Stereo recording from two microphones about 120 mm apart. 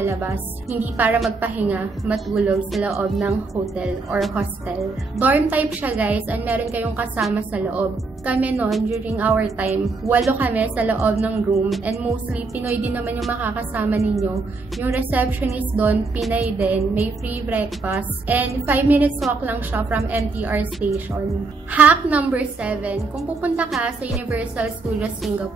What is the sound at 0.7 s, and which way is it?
A woman's voice, 15° right (ahead or behind).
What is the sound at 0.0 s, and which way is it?
Music, 20° right (ahead or behind).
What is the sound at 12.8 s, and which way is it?
Music, 15° right (ahead or behind).